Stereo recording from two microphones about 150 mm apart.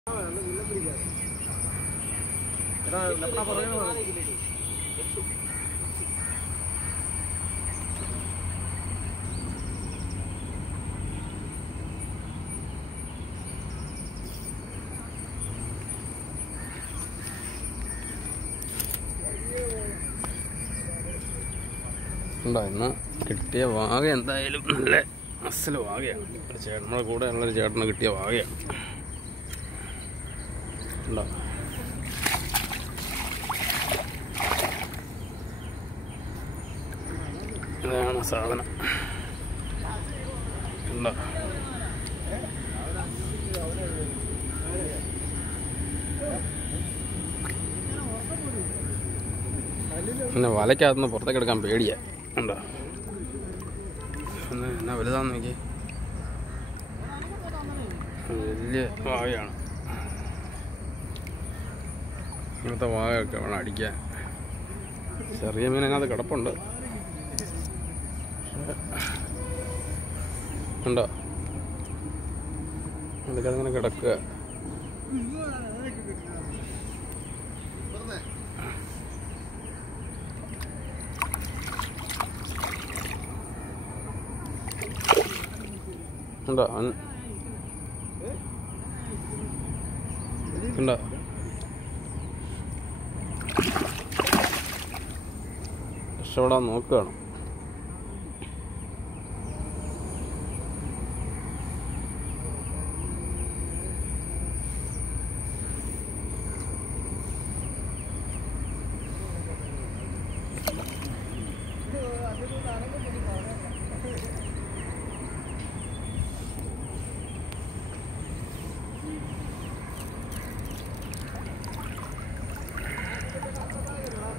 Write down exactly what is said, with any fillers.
ഇന്ന് കിട്ടിയ വാഗ എന്തായാലും നല്ല അസല് വാഗയാണ്. ചേട്ടൻ നമ്മളെ കൂടെ ഉള്ളൊരു ചേട്ടന് കിട്ടിയ വാഗയാണ്. ഉണ്ടോ ഇതാണ് സാധനം. ഉണ്ടോ പിന്നെ വലയ്ക്കകത്തുനിന്ന് പുറത്തേക്ക് എടുക്കാൻ പേടിയാണ്. ഉണ്ടോ ഒന്ന് എന്നാ വലുതാന്ന് നോക്കി, വലിയ വാഴയാണ്. ഇങ്ങനത്തെ വാഴയൊക്കെ വേണം അടിക്കാൻ. ചെറിയ മീനതിനകത്ത് കിടപ്പുണ്ട്. ഉണ്ടോ അതൊക്കെ അതിങ്ങനെ കിടക്കുക. ഉണ്ടോ ഉണ്ടോ രക്ഷപ്പെടാൻ നോക്കുകയാണ്.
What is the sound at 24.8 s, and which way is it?
Speech, 10° right (ahead or behind).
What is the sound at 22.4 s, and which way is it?
Speech, 25° left (ahead or behind).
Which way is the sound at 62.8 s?
5° left (ahead or behind).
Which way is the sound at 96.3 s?
10° left (ahead or behind).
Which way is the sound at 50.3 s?
Centre (ahead or behind).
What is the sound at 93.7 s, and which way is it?
Boat, 10° left (ahead or behind).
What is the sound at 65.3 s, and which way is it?
Speech, 15° left (ahead or behind).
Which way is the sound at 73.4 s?
Centre (ahead or behind).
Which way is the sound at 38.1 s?
15° left (ahead or behind).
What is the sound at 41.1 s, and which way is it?
Speech, centre (ahead or behind).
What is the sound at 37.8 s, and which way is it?
Boat, 5° left (ahead or behind).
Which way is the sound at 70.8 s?
5° right (ahead or behind).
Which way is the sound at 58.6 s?
10° left (ahead or behind).